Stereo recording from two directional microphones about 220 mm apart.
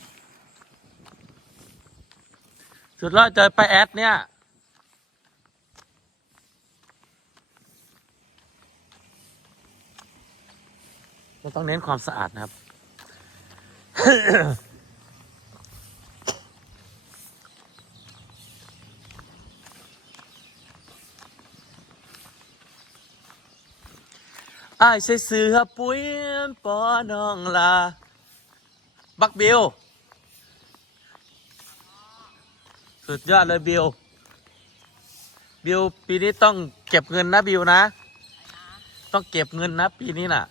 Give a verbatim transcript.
สุดแล้วเจอป้าแอดเนี่ยเราต้องเน้นความสะอาดนะครับ อ้ายใส่เสื้อปุ้ยปอน้องลาบักบิวสุดยอดเลยบิวบิวปีนี้ต้องเก็บเงินนะบิวนะต้องเก็บเงินนะปีนี้น่ะ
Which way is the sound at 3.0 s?
5° right (ahead or behind).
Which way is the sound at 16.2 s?
20° right (ahead or behind).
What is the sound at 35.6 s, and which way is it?
Speech, 30° left (ahead or behind).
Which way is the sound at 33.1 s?
25° left (ahead or behind).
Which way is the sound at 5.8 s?
Centre (ahead or behind).